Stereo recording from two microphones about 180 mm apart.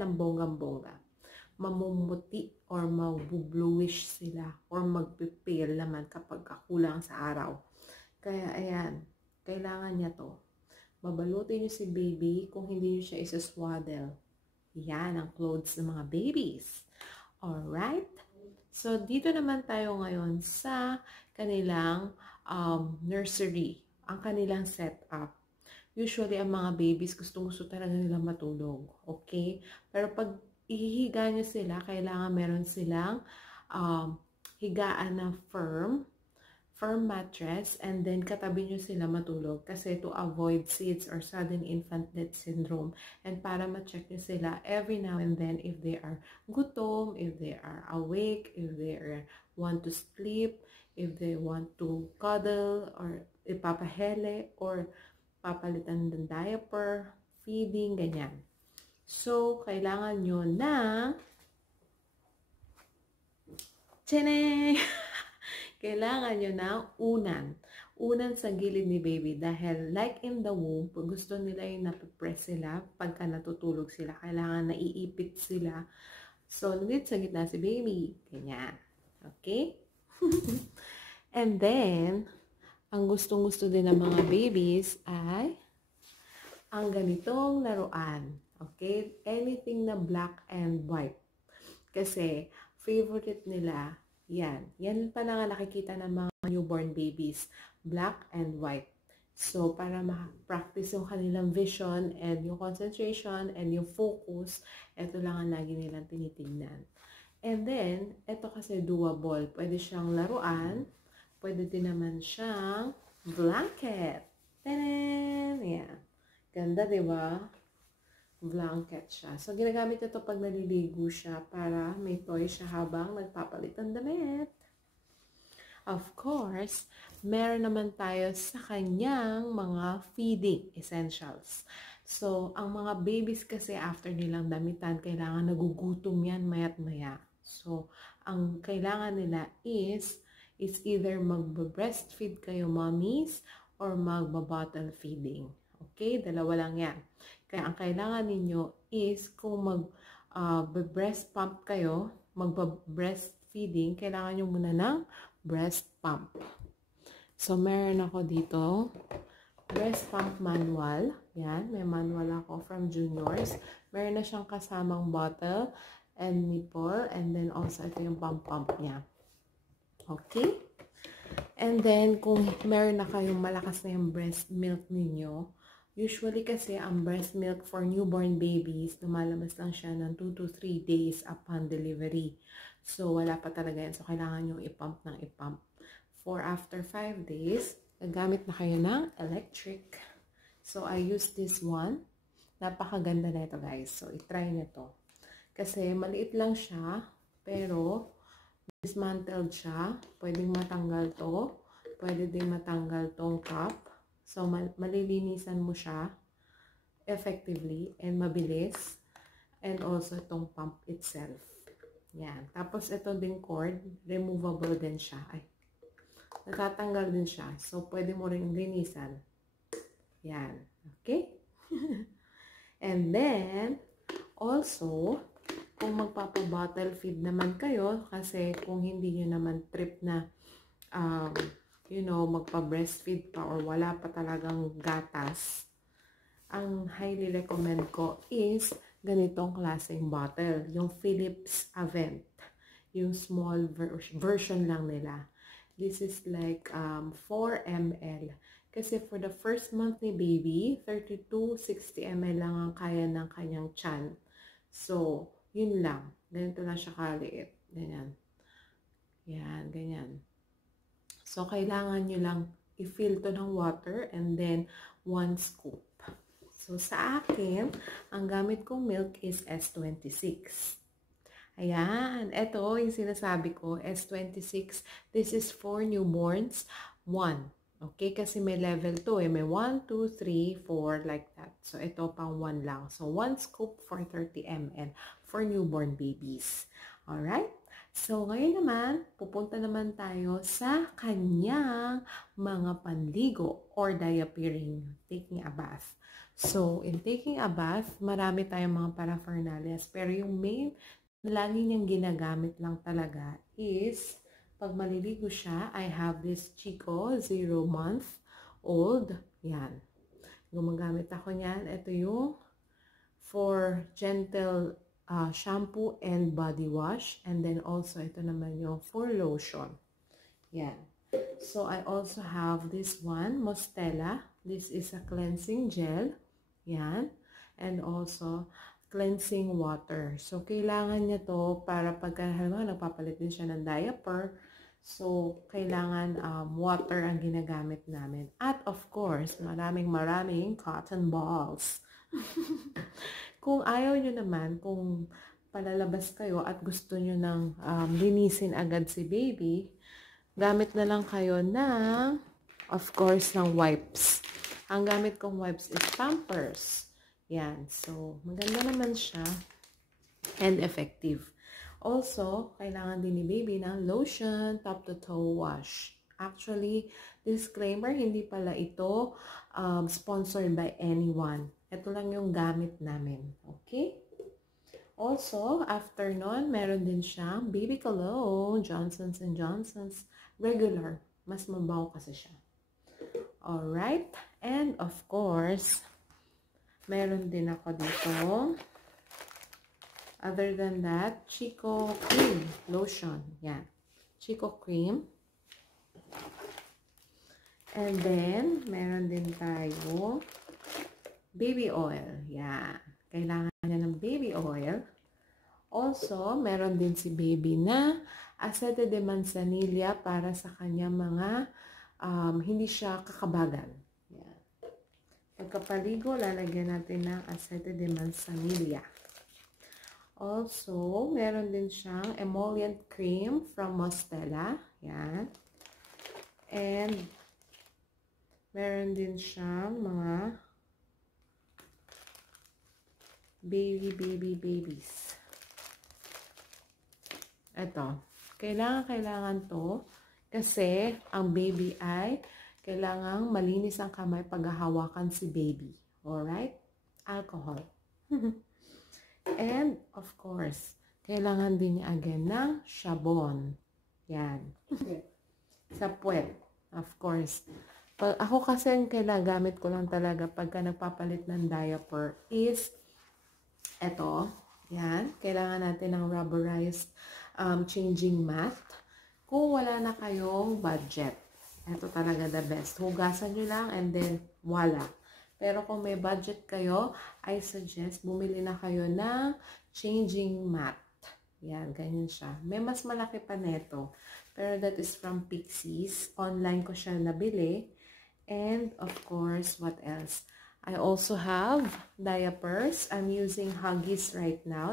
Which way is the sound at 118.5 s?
20° left (ahead or behind).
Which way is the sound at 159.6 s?
Centre (ahead or behind).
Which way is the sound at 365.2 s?
30° left (ahead or behind).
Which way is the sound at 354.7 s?
Centre (ahead or behind).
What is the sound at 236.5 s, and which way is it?
Speech, 10° left (ahead or behind).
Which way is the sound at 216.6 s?
15° left (ahead or behind).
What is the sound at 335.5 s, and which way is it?
Speech, 15° left (ahead or behind).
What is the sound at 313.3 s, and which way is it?
Speech, centre (ahead or behind).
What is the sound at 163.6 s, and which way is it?
Speech, 15° left (ahead or behind).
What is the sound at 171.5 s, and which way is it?
Speech, 20° left (ahead or behind).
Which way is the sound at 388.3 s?
10° left (ahead or behind).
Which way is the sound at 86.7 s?
15° left (ahead or behind).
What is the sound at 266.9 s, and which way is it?
Speech, 10° left (ahead or behind).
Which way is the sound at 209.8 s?
15° left (ahead or behind).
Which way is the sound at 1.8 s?
Centre (ahead or behind).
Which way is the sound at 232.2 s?
Centre (ahead or behind).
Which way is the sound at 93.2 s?
10° left (ahead or behind).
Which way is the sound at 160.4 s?
15° left (ahead or behind).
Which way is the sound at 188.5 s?
25° left (ahead or behind).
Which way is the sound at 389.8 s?
10° left (ahead or behind).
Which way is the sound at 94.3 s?
15° left (ahead or behind).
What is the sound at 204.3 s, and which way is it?
Speech, 10° left (ahead or behind).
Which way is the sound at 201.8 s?
Centre (ahead or behind).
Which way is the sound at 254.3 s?
10° left (ahead or behind).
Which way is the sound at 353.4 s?
5° right (ahead or behind).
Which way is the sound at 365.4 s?
15° left (ahead or behind).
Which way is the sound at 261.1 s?
Centre (ahead or behind).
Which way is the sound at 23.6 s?
5° left (ahead or behind).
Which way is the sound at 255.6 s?
10° left (ahead or behind).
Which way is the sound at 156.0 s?
25° left (ahead or behind).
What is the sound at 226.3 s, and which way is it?
Speech, 10° left (ahead or behind).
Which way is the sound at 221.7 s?
15° left (ahead or behind).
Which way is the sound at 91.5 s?
15° left (ahead or behind).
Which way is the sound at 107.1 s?
10° left (ahead or behind).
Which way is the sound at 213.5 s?
Centre (ahead or behind).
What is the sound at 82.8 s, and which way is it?
Speech, 30° left (ahead or behind).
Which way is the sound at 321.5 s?
20° left (ahead or behind).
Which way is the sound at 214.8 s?
10° left (ahead or behind).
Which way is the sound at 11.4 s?
20° left (ahead or behind).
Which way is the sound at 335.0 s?
25° left (ahead or behind).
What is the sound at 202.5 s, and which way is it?
Speech, 15° left (ahead or behind).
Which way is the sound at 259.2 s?
Centre (ahead or behind).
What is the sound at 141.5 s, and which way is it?
Speech, centre (ahead or behind).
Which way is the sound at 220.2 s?
10° left (ahead or behind).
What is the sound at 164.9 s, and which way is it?
A woman's voice, 15° left (ahead or behind).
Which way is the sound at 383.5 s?
5° left (ahead or behind).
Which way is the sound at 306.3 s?
10° left (ahead or behind).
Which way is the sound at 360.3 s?
5° right (ahead or behind).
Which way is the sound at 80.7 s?
15° left (ahead or behind).